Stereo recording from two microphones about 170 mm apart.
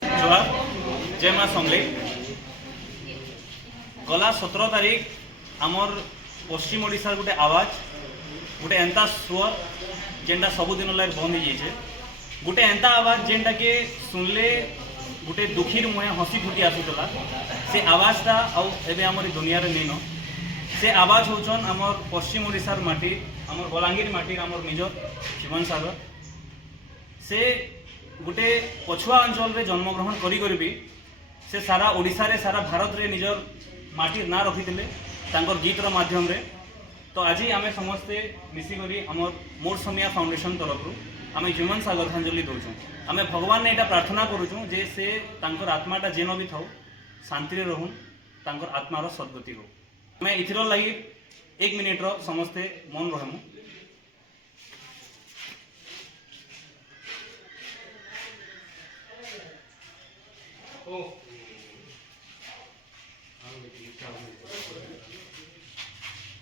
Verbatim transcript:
जोहार जय माँ समले गला सत्रह तारीख आमर पश्चिम ओडिशार गोटे आवाज गोटे एंता स्वर जेनटा सबुदिन लाइक बंद हो जाए गोटे एंता आवाज जेनटा के सुनले गोटे दुखीर मुहे हसी फुटी आसूला से आवाजटा आबे आमर दुनिया रे नहीं न से आवाज होचन आमर पश्चिम ओडिशार माटी आमर बलांगीर माटी आमर निज जीवन सागर से गोटे पछुआ अंचल रे जन्मग्रहण करी करी भी से सारा ओडिशा रे सारा भारत रे निजर माटी ना रखिथिले तांकर गीतर माध्यम रे। तो आज आम समस्ते मिसिकरी आमर मोर समिया फाउंडेशन तरफ आम जीवन श्रद्धांजलि दौचु। आम भगवान ने प्रार्थना करुचु जे से तांकर आत्माटा जेन भी थाउ शांति रहून तांकर आत्मार सद्गति हो। मैं इथिर लगी एक मिनिट रो समस्ते मन रहमु। ओ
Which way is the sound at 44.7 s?
15° right (ahead or behind).